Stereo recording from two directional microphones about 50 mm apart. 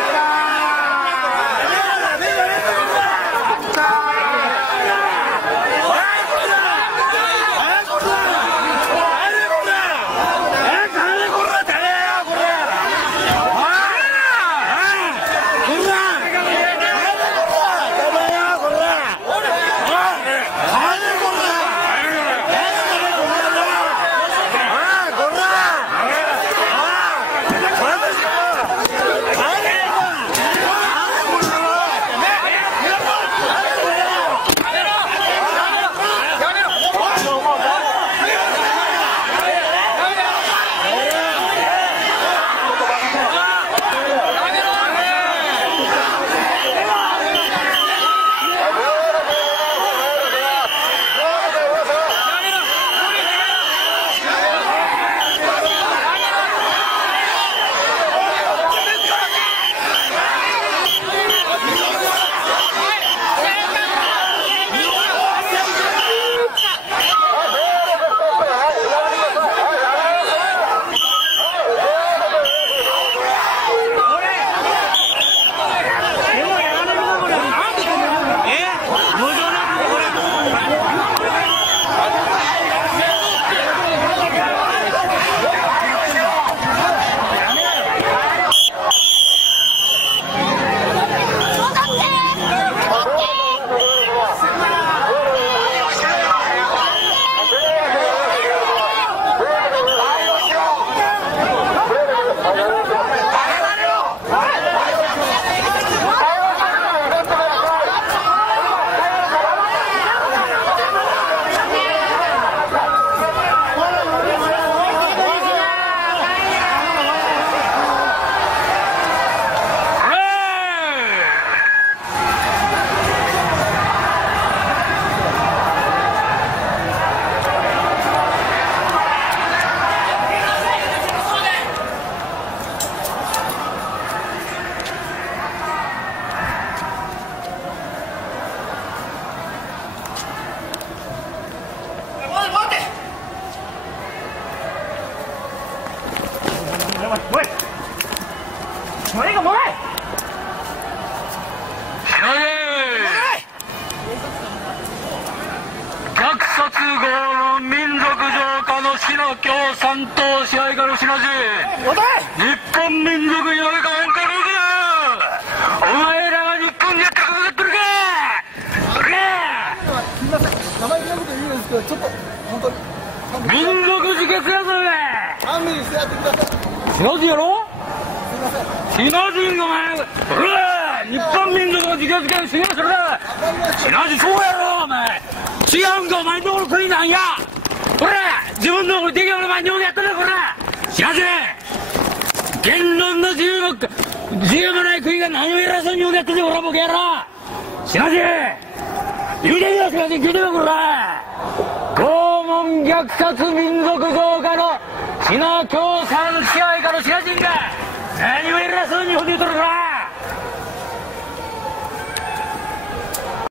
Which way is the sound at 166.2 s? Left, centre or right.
Right.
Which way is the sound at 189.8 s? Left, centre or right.
Right.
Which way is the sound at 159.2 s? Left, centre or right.
Right.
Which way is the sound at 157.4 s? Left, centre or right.
Right.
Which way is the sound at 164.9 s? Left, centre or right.
Right.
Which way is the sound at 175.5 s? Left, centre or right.
Right.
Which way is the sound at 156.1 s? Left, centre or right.
Right.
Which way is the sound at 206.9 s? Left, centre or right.
Right.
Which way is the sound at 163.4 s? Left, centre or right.
Right.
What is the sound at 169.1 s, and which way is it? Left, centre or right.
Cat, centre.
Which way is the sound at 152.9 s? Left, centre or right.
Right.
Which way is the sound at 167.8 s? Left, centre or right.
Centre.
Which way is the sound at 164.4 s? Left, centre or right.
Right.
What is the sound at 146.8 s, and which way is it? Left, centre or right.
Music, right.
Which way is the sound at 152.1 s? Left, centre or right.
Right.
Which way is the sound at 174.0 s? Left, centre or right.
Right.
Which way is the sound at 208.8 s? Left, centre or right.
Right.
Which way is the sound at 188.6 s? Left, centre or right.
Right.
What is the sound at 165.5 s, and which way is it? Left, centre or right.
Dog, right.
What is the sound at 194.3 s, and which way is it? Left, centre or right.
A man's voice, right.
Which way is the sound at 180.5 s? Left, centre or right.
Right.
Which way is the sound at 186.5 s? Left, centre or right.
Right.